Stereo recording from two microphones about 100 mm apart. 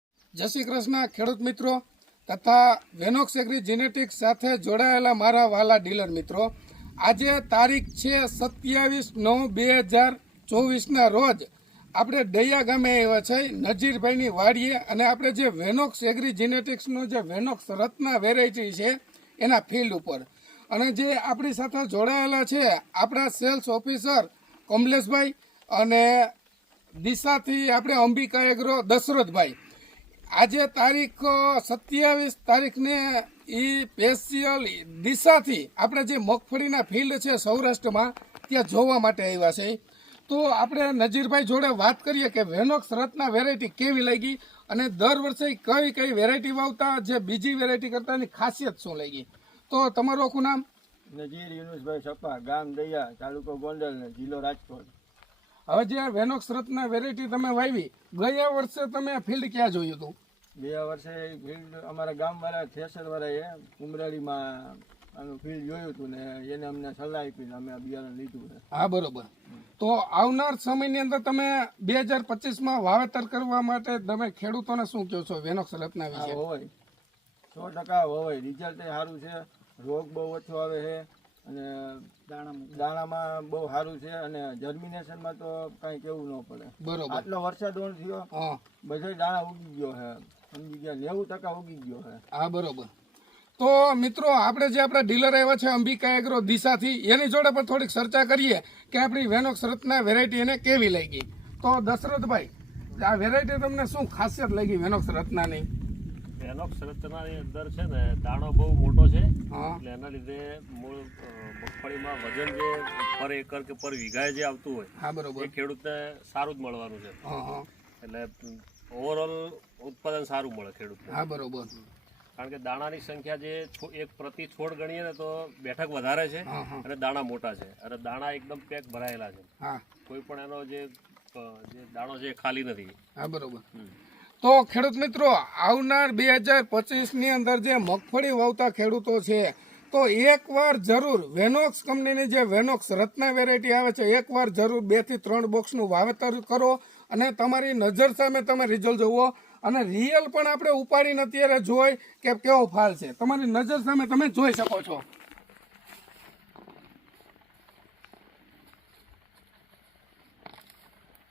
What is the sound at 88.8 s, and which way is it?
A man's voice, 25° left (ahead or behind).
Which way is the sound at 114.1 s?
20° right (ahead or behind).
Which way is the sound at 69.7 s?
45° right (ahead or behind).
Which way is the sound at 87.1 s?
35° left (ahead or behind).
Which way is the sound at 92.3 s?
45° right (ahead or behind).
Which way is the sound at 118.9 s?
20° right (ahead or behind).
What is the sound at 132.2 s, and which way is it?
Speech, 10° right (ahead or behind).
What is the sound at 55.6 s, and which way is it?
Speech, 40° right (ahead or behind).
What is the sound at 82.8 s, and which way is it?
A man's voice, 35° left (ahead or behind).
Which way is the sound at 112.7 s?
25° left (ahead or behind).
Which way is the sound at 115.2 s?
25° right (ahead or behind).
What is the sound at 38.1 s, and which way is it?
Speech, 55° right (ahead or behind).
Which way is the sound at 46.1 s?
45° right (ahead or behind).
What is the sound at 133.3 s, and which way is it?
Speech, 40° right (ahead or behind).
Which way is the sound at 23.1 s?
50° right (ahead or behind).